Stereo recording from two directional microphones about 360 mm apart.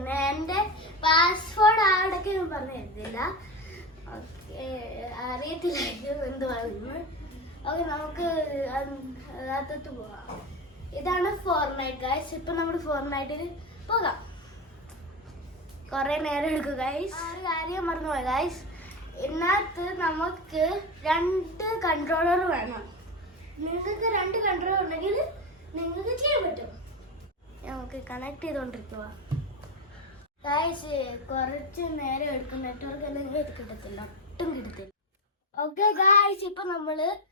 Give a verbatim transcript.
എന്റെ പാസ്വേഡ് ആടൊക്കെ പറഞ്ഞു തരുന്നില്ല. ഓക്കെ, അറിയത്തില്ലായിരുന്നു എന്തുവാണെന്ന്. ഓക്കെ, നമുക്ക് അകത്തോട്ട് പോവാം. ഇതാണ് ഫോർട്നൈറ്റ് ഗൈസ്. ഇപ്പൊ നമ്മുടെ ഫോർട്നൈറ്റിൽ പോകാം. കൊറേ നേരം എടുക്കും ഗൈസ്. ഒരു കാര്യം മറന്നുപോയി ഗൈസ്, ഇതിനകത്ത് നമുക്ക് രണ്ട് കൺട്രോളർ വേണം. നിങ്ങൾക്ക് രണ്ട് കൺട്രോളർ ഉണ്ടെങ്കിൽ നിങ്ങൾക്ക് ചെയ്യാൻ പറ്റും. നമുക്ക് കണക്ട് ചെയ്തോണ്ടിരിക്കുക ഗൈസ്. കുറച്ച് നേരം എടുക്കും, നെറ്റ്വർക്ക് അല്ലെങ്കിൽ കിട്ടത്തില്ല, ഒട്ടും കിട്ടത്തില്ല. ഓക്കെ ഗൈസ്, ഇപ്പൊ നമ്മള്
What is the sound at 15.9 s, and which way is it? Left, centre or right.
A child's voice, centre.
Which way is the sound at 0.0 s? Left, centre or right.
Centre.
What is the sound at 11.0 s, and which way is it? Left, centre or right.
A child's voice, centre.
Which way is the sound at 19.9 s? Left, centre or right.
Centre.